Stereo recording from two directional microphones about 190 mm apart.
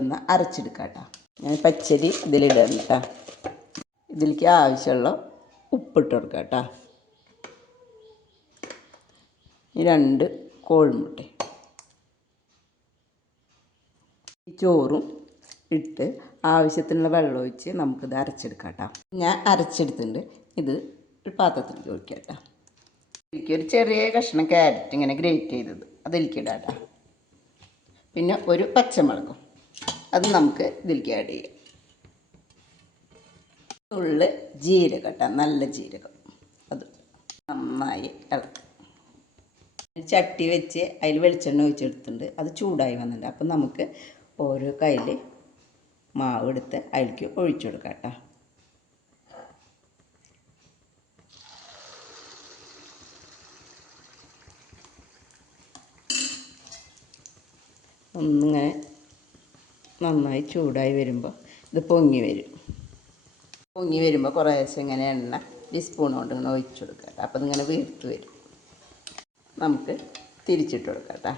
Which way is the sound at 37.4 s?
25° left (ahead or behind).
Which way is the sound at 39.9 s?
35° left (ahead or behind).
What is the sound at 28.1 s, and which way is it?
Speech, 30° left (ahead or behind).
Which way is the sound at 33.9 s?
30° left (ahead or behind).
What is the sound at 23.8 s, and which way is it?
Speech, 10° left (ahead or behind).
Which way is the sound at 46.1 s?
40° left (ahead or behind).